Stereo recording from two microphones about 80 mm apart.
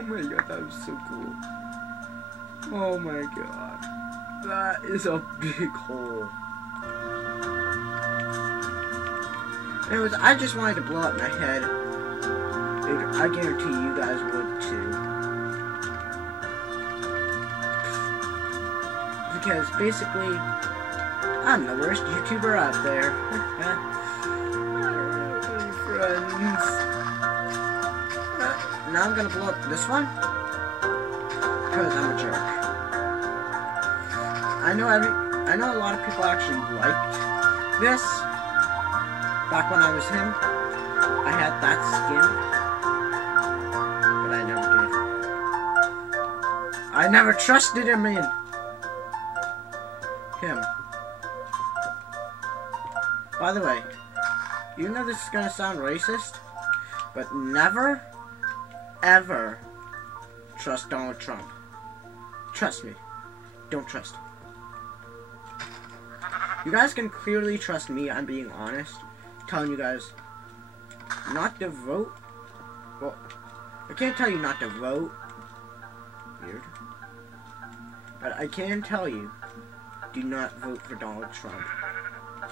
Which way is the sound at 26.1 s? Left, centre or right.
Left.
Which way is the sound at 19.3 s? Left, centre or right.
Centre.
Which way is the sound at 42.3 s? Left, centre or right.
Left.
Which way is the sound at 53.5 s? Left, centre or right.
Centre.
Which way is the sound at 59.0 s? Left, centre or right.
Centre.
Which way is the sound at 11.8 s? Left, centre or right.
Left.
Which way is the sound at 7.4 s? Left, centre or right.
Left.